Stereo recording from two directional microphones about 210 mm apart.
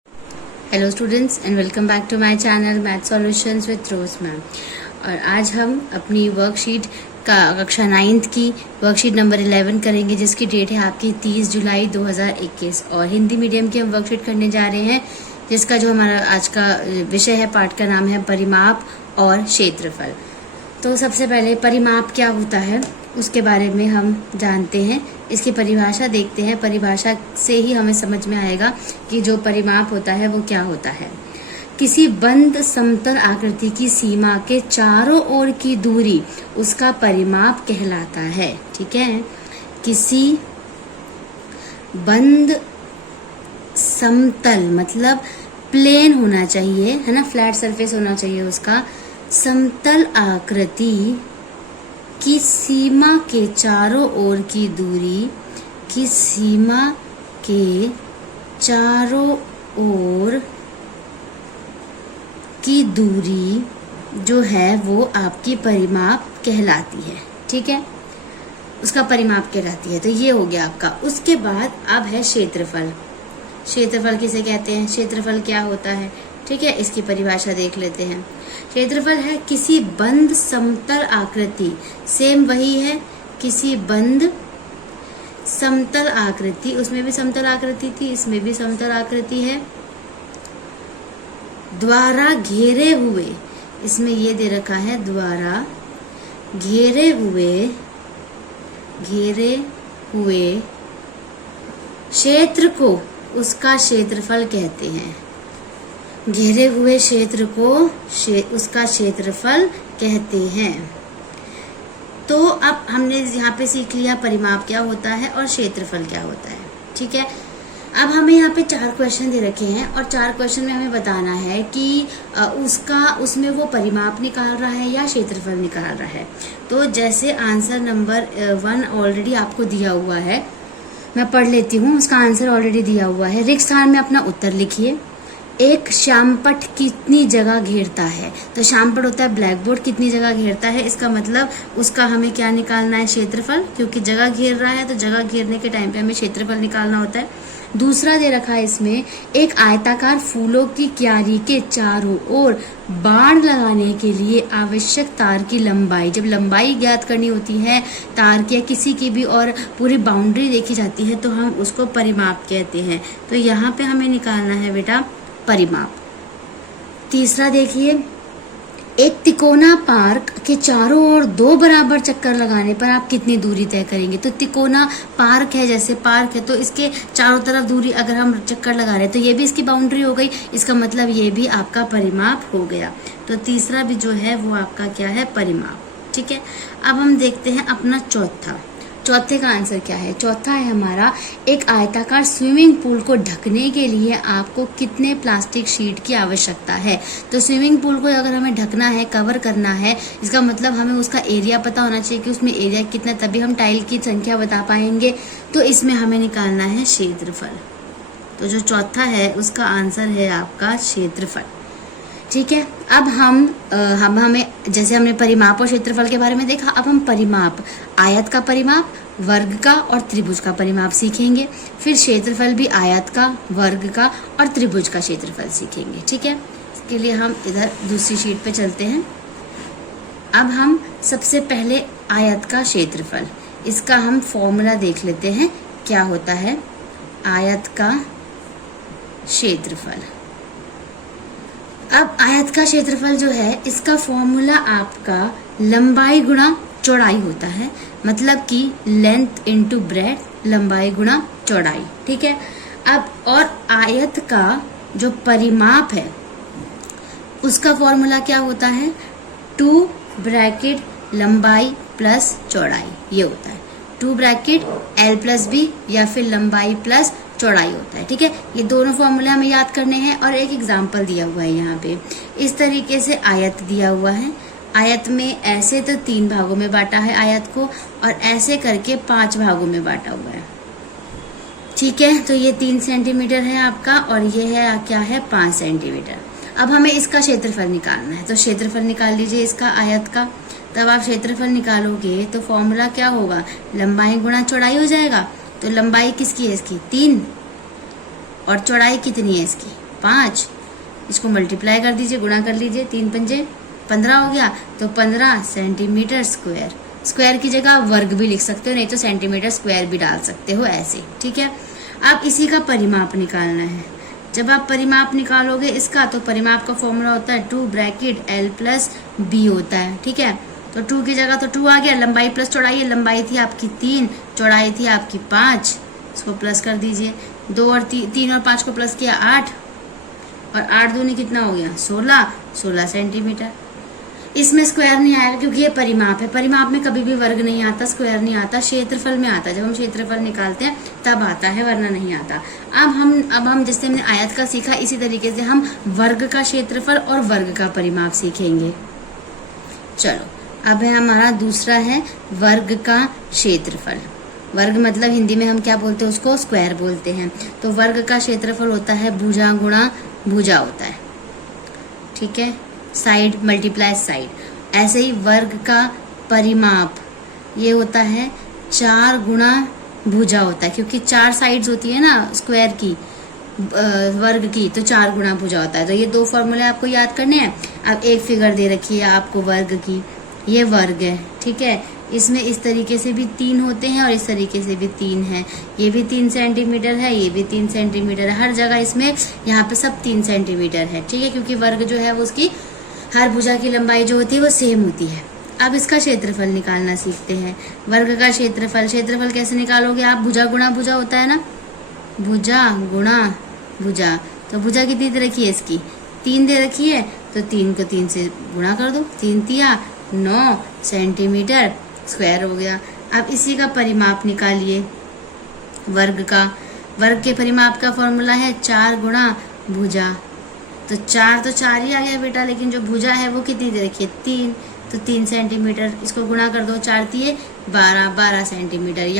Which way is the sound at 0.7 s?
50° left (ahead or behind).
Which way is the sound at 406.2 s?
50° left (ahead or behind).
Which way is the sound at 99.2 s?
50° left (ahead or behind).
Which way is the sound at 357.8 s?
50° left (ahead or behind).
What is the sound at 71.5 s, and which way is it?
A woman's voice, 50° left (ahead or behind).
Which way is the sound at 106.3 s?
55° left (ahead or behind).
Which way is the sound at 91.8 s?
55° left (ahead or behind).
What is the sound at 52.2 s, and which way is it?
A woman's voice, 45° left (ahead or behind).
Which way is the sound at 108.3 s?
55° left (ahead or behind).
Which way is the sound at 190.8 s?
45° left (ahead or behind).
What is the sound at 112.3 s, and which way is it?
A woman's voice, 55° left (ahead or behind).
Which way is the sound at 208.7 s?
60° left (ahead or behind).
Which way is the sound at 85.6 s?
50° left (ahead or behind).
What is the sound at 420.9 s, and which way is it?
A woman's voice, 55° left (ahead or behind).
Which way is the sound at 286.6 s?
55° left (ahead or behind).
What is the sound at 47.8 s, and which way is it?
A woman's voice, 45° left (ahead or behind).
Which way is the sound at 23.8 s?
45° left (ahead or behind).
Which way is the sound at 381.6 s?
45° left (ahead or behind).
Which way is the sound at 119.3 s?
50° left (ahead or behind).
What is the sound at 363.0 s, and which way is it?
A woman's voice, 50° left (ahead or behind).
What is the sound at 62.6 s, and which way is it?
A woman's voice, 50° left (ahead or behind).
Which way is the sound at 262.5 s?
50° left (ahead or behind).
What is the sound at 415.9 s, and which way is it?
A woman's voice, 55° left (ahead or behind).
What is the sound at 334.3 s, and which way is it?
A woman's voice, 50° left (ahead or behind).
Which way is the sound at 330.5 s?
55° left (ahead or behind).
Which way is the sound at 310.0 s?
55° left (ahead or behind).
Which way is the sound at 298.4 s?
55° left (ahead or behind).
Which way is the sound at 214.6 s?
50° left (ahead or behind).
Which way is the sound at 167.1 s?
50° left (ahead or behind).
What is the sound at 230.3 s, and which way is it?
A woman's voice, 55° left (ahead or behind).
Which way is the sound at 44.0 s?
50° left (ahead or behind).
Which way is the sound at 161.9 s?
60° left (ahead or behind).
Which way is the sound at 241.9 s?
50° left (ahead or behind).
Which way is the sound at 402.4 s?
55° left (ahead or behind).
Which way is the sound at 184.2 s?
60° left (ahead or behind).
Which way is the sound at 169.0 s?
45° left (ahead or behind).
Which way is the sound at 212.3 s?
45° left (ahead or behind).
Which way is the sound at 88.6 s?
50° left (ahead or behind).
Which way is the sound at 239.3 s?
50° left (ahead or behind).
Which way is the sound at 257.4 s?
50° left (ahead or behind).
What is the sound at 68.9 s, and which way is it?
A woman's voice, 50° left (ahead or behind).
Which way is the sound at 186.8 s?
60° left (ahead or behind).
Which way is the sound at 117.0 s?
55° left (ahead or behind).